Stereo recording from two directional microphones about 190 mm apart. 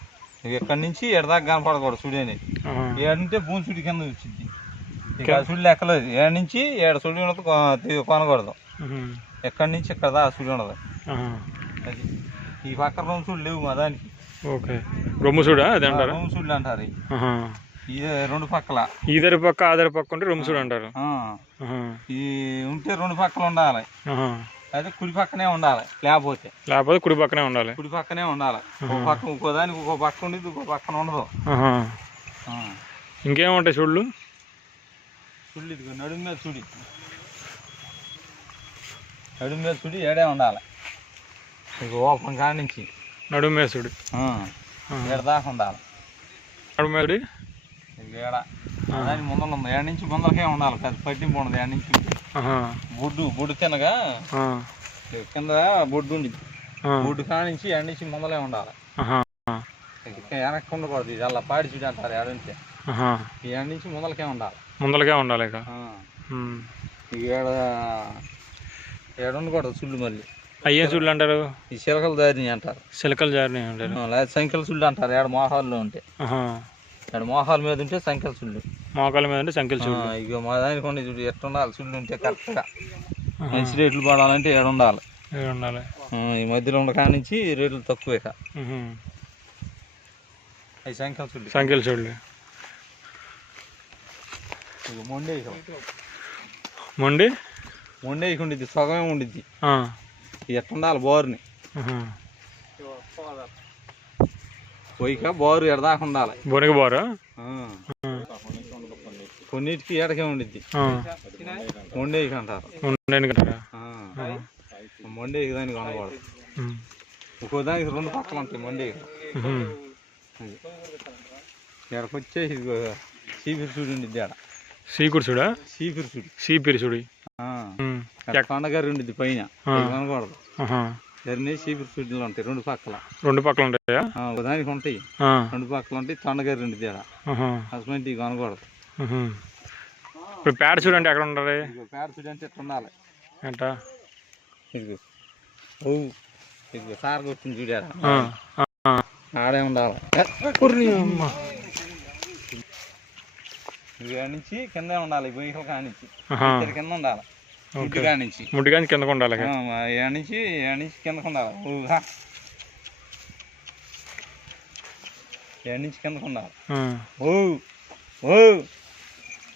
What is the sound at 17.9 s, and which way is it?
Speech, 20° left (ahead or behind).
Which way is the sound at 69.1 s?
5° right (ahead or behind).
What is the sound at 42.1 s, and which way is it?
Speech, 10° left (ahead or behind).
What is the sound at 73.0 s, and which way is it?
Speech, centre (ahead or behind).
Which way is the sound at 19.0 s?
10° right (ahead or behind).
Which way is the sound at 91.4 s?
15° right (ahead or behind).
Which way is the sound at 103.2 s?
5° right (ahead or behind).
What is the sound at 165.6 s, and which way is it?
Speech, 50° right (ahead or behind).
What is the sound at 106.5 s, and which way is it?
Speech, 15° right (ahead or behind).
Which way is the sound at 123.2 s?
Centre (ahead or behind).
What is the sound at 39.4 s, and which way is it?
Speech, centre (ahead or behind).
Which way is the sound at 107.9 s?
10° right (ahead or behind).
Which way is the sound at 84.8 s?
35° left (ahead or behind).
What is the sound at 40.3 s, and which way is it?
Speech, 10° left (ahead or behind).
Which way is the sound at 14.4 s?
Centre (ahead or behind).